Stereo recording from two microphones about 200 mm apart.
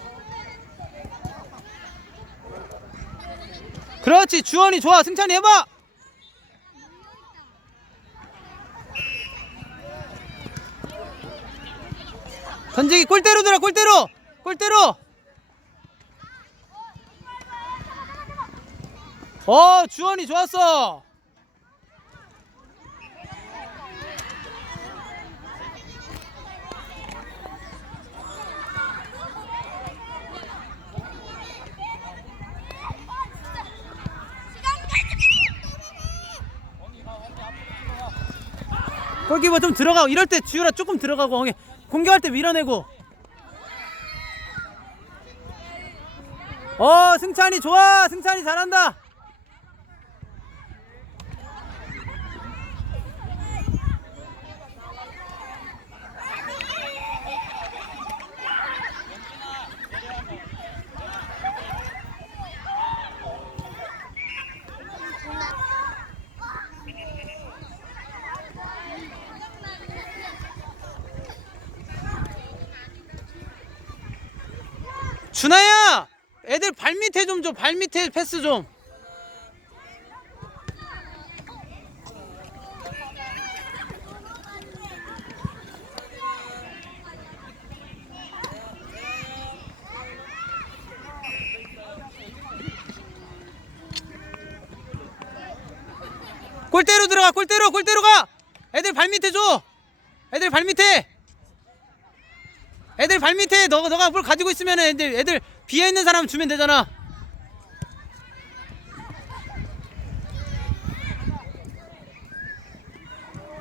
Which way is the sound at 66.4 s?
25° right (ahead or behind).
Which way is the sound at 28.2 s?
30° right (ahead or behind).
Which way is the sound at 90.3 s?
60° left (ahead or behind).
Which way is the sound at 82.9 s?
45° right (ahead or behind).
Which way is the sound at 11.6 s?
30° left (ahead or behind).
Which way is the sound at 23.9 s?
45° left (ahead or behind).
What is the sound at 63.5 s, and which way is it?
Children playing, 30° right (ahead or behind).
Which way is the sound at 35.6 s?
35° left (ahead or behind).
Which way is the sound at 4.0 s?
5° right (ahead or behind).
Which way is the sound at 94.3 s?
30° right (ahead or behind).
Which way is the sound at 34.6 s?
Centre (ahead or behind).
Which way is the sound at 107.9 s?
55° right (ahead or behind).